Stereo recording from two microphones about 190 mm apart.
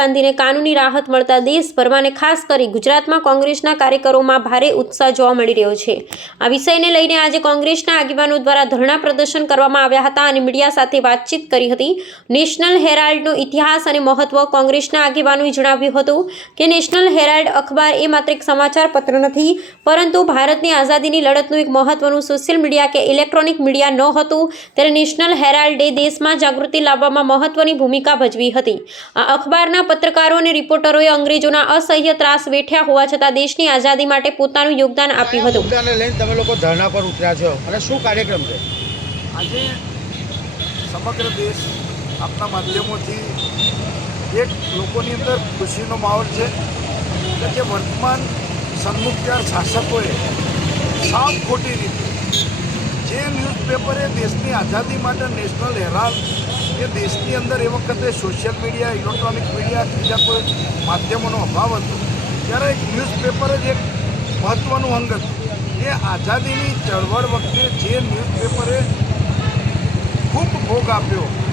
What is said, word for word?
ગાંધીને કાનૂની રાહત મળતા દેશભરમાં અને ખાસ કરી ગુજરાતમાં કોંગ્રેસના કાર્યકરોમાં ભારે ઉત્સાહ જોવા મળી રહ્યો છે। આ વિષયને લઈને આજે કોંગ્રેસના આગેવાનો દ્વારા ધરણા પ્રદર્શન કરવામાં આવ્યા હતા અને મીડિયા સાથે વાતચીત કરી હતી। નેશનલ હેરાલ્ડનો ઇતિહાસ અને મહત્વ કોંગ્રેસના આગેવાનોએ જણાવ્યું હતું કે નેશનલ હેરાલ્ડ અખબાર એ માત્ર એક સમાચાર પત્ર નથી, પરંતુ ભારતની આઝાદીની લડતનું એક મહત્વનું સોશિયલ મીડિયા કે ઇલેક્ટ્રોનિક મીડિયા ન હતું। ત્યારે નેશનલ હેરાલ્ડે દેશમાં જાગૃતિ લાવવામાં મહત્વની ભૂમિકા ભજવી હતી। આ અખબારના પત્રકારો અને રિપોર્ટરોએ અંગ્રેજોના અસહ્ય ત્રાસ વેઠ્યા હોવા છતાં દેશની આઝાદી માટે પોતાનું યોગદાન આપ્યું હતું। તમે લોકો ધરણા પર ઉતર્યા છો અને શું કાર્યક્રમ છે? આજે સમગ્ર દેશ આપના માધ્યમોથી એક લોકોની અંદર ખુશીનો માહોલ છે કે જે વર્તમાન સન્મુખત્યાર શાસકોએ સાવ ખોટી રીતે જે ન્યૂઝપેપરે દેશની આઝાદી માટે નેશનલ હેરાલ્ડ કે દેશની અંદર એ વખતે સોશિયલ મીડિયા, ઇલેક્ટ્રોનિક મીડિયા, બીજા કોઈ માધ્યમોનો અભાવ હતો, ત્યારે એક ન્યૂઝપેપર જ એક મહત્ત્વનું અંગ હતું। એ આઝાદીની ચળવળ વખતે જે ન્યૂઝપેપરે ખૂબ ભોગ આપ્યો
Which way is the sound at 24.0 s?
Centre (ahead or behind).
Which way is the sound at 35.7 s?
50° right (ahead or behind).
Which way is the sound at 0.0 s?
5° right (ahead or behind).